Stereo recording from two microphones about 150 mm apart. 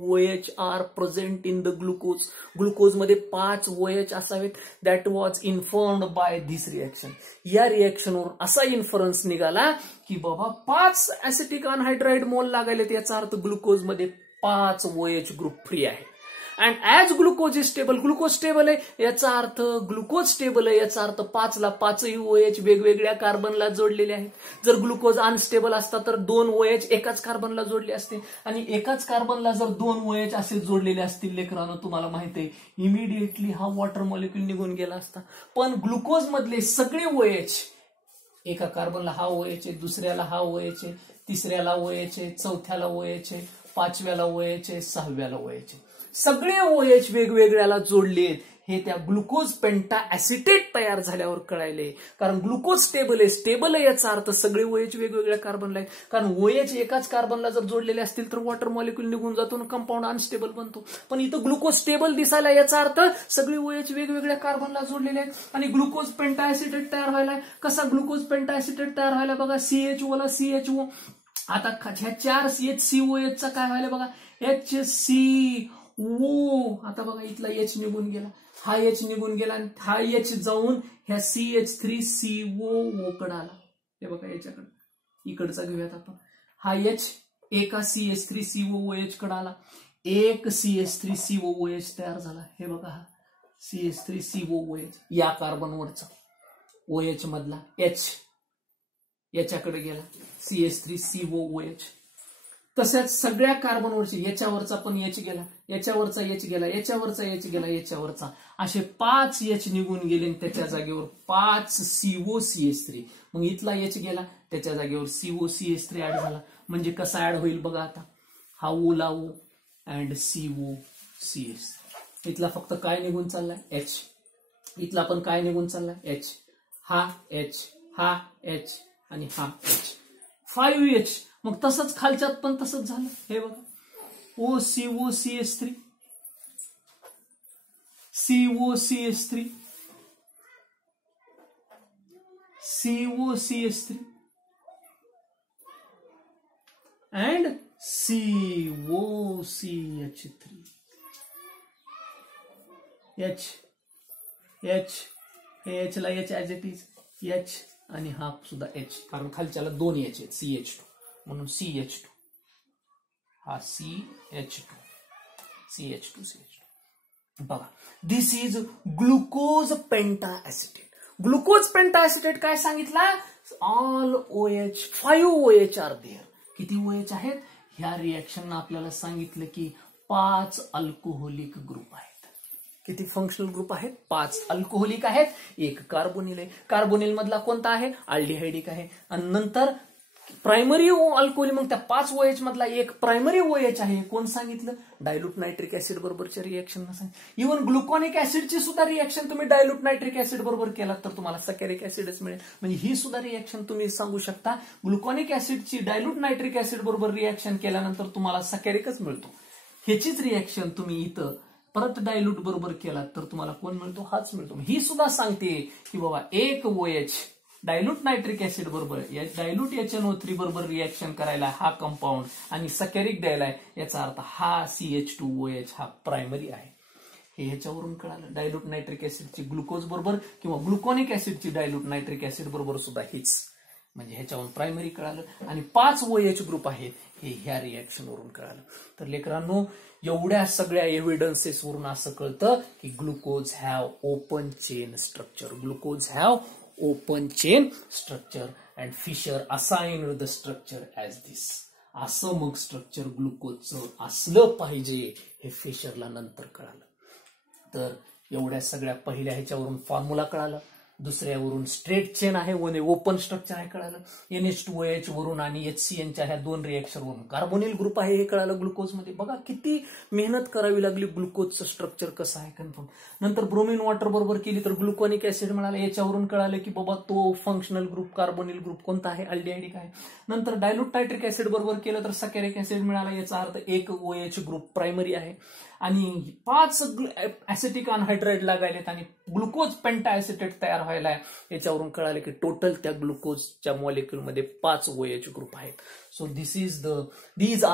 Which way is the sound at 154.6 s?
Centre (ahead or behind).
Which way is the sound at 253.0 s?
30° right (ahead or behind).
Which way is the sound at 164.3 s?
10° right (ahead or behind).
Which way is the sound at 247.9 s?
10° right (ahead or behind).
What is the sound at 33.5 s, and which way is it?
Speech, 10° left (ahead or behind).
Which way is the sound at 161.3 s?
15° right (ahead or behind).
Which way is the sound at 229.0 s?
20° right (ahead or behind).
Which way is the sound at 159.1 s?
20° right (ahead or behind).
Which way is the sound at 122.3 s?
20° right (ahead or behind).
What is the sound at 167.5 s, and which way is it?
Speech, 10° right (ahead or behind).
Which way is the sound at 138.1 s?
5° right (ahead or behind).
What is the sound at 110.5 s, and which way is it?
Speech, 20° right (ahead or behind).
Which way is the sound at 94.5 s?
20° right (ahead or behind).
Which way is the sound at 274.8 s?
10° right (ahead or behind).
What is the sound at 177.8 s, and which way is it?
Speech, 5° left (ahead or behind).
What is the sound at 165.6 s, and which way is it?
Speech, 15° right (ahead or behind).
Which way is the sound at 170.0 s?
20° right (ahead or behind).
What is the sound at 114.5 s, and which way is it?
Speech, 20° right (ahead or behind).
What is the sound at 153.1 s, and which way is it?
Speech, centre (ahead or behind).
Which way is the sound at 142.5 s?
Centre (ahead or behind).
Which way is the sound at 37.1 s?
15° right (ahead or behind).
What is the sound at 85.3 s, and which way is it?
Speech, 15° right (ahead or behind).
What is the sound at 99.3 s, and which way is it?
Speech, 20° right (ahead or behind).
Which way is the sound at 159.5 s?
35° right (ahead or behind).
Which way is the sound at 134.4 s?
Centre (ahead or behind).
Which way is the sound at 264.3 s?
20° right (ahead or behind).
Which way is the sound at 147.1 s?
Centre (ahead or behind).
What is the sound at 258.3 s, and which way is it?
Speech, 25° right (ahead or behind).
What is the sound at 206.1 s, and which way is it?
Speech, 15° right (ahead or behind).